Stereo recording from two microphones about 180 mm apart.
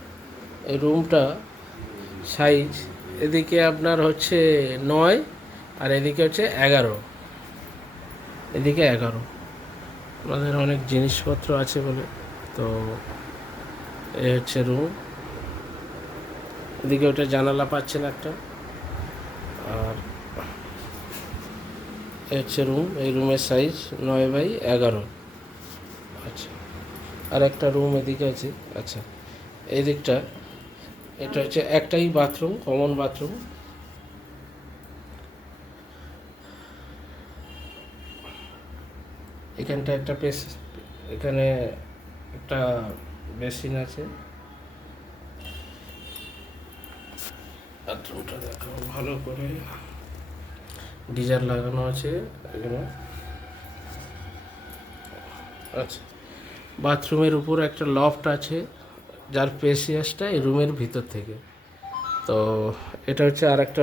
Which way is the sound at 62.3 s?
Centre (ahead or behind).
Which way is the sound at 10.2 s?
Centre (ahead or behind).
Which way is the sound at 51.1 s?
Centre (ahead or behind).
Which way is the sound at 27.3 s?
20° right (ahead or behind).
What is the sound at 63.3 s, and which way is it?
Speech, 20° right (ahead or behind).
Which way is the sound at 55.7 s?
10° right (ahead or behind).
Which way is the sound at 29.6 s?
Centre (ahead or behind).